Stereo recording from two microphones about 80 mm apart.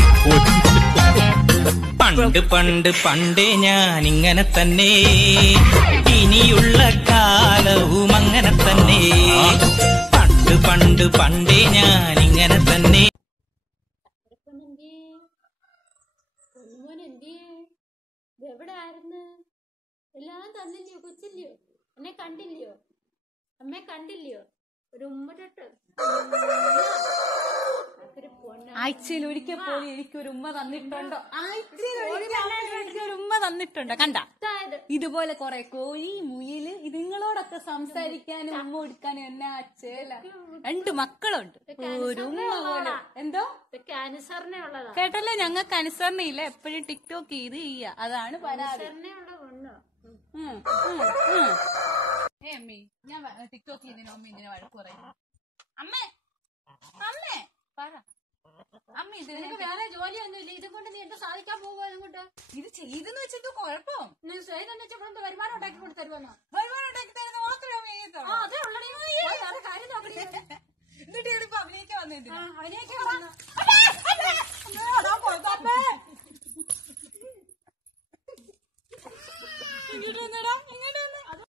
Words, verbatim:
പണ്ട് പണ്ട് പണ്ടേ ഞാൻ ഇങ്ങനെ തന്നെ, ഇനിയുള്ള കാലവും അങ്ങനെ തന്നെ. പണ്ട് പണ്ട് പണ്ടേ ഞാൻ ഇങ്ങനെ തന്നെ. എവിടെ ആയിരുന്നു? എല്ലാം തന്നില്ലയോ? കൊച്ചില്ലയോ? എന്നെ കണ്ടില്ലയോ? അമ്മയെ കണ്ടില്ലയോ? ഒരു ഉമ്മട്ടോ. ആഴ്ചയിൽ ഒരിക്കൽ പോലും എനിക്കൊരു ഉമ്മ തന്നിട്ടുണ്ടോ? ആഴ്ചയിൽ ഒരു ഉമ്മ തന്നിട്ടുണ്ടോ? കണ്ട ഇതുപോലെ കൊറേ കോഴി മുയില് ഇതുങ്ങളോടൊക്കെ സംസാരിക്കാനും ഉമ്മ കൊടുക്കാനും എന്നെ അച്ഛല. രണ്ട് മക്കളുണ്ട്, ഒരു ഉമ്മ പോലെ. എന്തോ കേട്ടല്ലോ, ഞങ്ങൾക്ക് അനുസരണ ഇല്ല, എപ്പോഴും ടിക്ടോക്ക് ചെയ്ത് ചെയ്യ, അതാണ് പരാതി. ഏ അമ്മി, ഞാൻ ടിക്ടോക്ക് ചെയ്തതിനോ അമ്മ ഇതിനെ വഴക്ക് പറയും? അമ്മേ അമ്മേ പറ അമ്മ, ഇത് നിനക്ക് വേറെ ജോലിയൊന്നും ഇല്ല, ഇത് കൊണ്ട് നീ എന്താ സാധിക്കാൻ പോകുക? അങ്ങോട്ട് ഇത് ചെയ്തെന്ന് വെച്ചിട്ട് കുഴപ്പം സ്വയം വരുമാനം ഉണ്ടാക്കി കൊടുത്ത് തരുമോ? വരുമാനം ഉണ്ടാക്കി തരുന്ന അതേ ഉള്ളടേ കാര്യം നോക്കണേ. എന്നിട്ട് ഇപ്പൊ അഭിനയിക്കാൻ വന്നിട്ട് അഭിനയിക്കാൻ വന്ന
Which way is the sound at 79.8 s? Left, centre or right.
Right.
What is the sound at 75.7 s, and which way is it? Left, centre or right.
A woman's voice, right.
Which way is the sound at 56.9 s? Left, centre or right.
Right.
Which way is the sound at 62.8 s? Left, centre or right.
Right.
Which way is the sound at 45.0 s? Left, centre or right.
Centre.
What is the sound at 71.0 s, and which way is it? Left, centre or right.
A woman's voice, right.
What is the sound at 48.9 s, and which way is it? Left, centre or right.
A woman's voice, centre.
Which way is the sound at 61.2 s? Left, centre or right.
Right.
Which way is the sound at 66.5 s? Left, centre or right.
Right.